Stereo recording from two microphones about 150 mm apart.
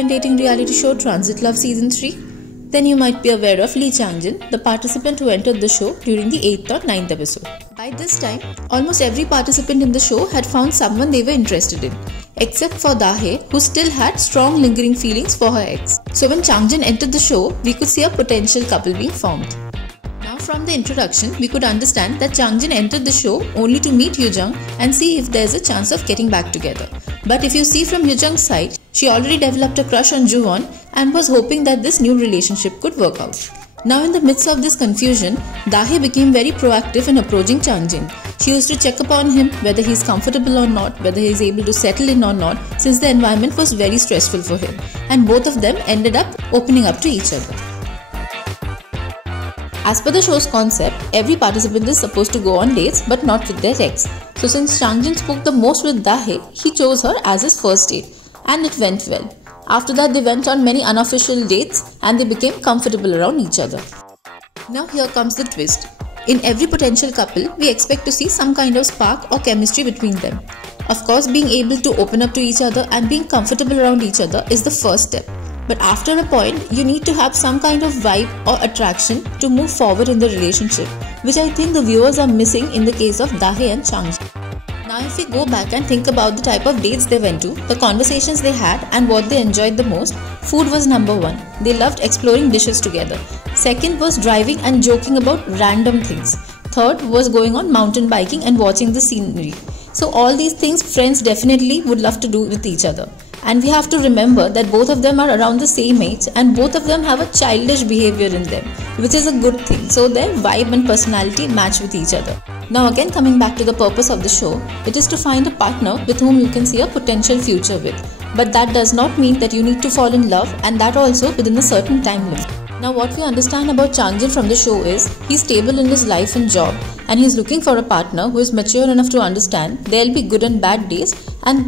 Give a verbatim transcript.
dating reality show Transit Love Season three? Then you might be aware of Lee Chang-jin, the participant who entered the show during the eighth or ninth episode. By this time, almost every participant in the show had found someone they were interested in, except for Dahae, who still had strong lingering feelings for her ex. So when Chang-jin entered the show, we could see a potential couple being formed. Now from the introduction, we could understand that Chang-jin entered the show only to meet Yoo-jung and see if there's a chance of getting back together. But if you see from Yoo-jung's side, she already developed a crush on Joo-won and was hoping that this new relationship could work out. Now in the midst of this confusion, Dahae became very proactive in approaching Chang-jin. She used to check upon him whether he is comfortable or not, whether he is able to settle in or not, since the environment was very stressful for him. And both of them ended up opening up to each other. As per the show's concept, every participant is supposed to go on dates but not with their ex. So since Chang-jin spoke the most with Dahae, he chose her as his first date. And it went well. After that, they went on many unofficial dates and they became comfortable around each other. Now here comes the twist. In every potential couple, we expect to see some kind of spark or chemistry between them. Of course, being able to open up to each other and being comfortable around each other is the first step. But after a point, you need to have some kind of vibe or attraction to move forward in the relationship, which I think the viewers are missing in the case of Dahae and Chang-jin. Now if we go back and think about the type of dates they went to, the conversations they had and what they enjoyed the most, food was number one. They loved exploring dishes together. Second was driving and joking about random things. Third was going on mountain biking and watching the scenery. So all these things friends definitely would love to do with each other. And we have to remember that both of them are around the same age and both of them have a childish behavior in them, which is a good thing. So their vibe and personality match with each other. Now again, coming back to the purpose of the show, it is to find a partner with whom you can see a potential future with. But that does not mean that you need to fall in love, and that also within a certain time limit. Now what we understand about Chang-jin from the show is he's stable in his life and job and he's looking for a partner who is mature enough to understand there will be good and bad days, and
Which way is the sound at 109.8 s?
45° left (ahead or behind).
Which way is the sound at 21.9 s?
65° left (ahead or behind).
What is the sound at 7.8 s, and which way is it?
A woman's voice, 65° left (ahead or behind).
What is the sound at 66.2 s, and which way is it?
A woman's voice, 70° left (ahead or behind).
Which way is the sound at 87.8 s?
45° left (ahead or behind).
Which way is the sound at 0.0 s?
60° left (ahead or behind).